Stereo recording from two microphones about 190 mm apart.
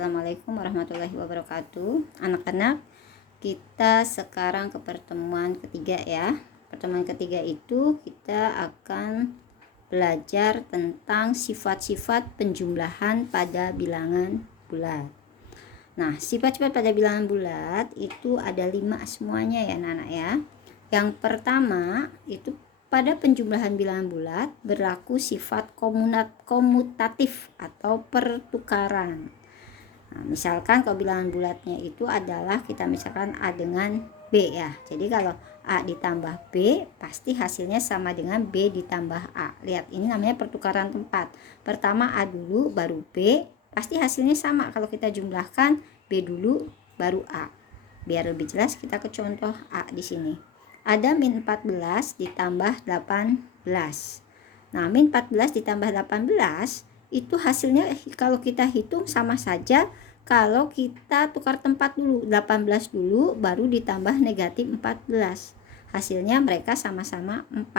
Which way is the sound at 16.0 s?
60° left (ahead or behind).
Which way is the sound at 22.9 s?
55° left (ahead or behind).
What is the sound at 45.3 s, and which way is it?
A woman's voice, 60° left (ahead or behind).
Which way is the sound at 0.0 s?
60° left (ahead or behind).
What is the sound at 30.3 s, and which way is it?
A woman's voice, 60° left (ahead or behind).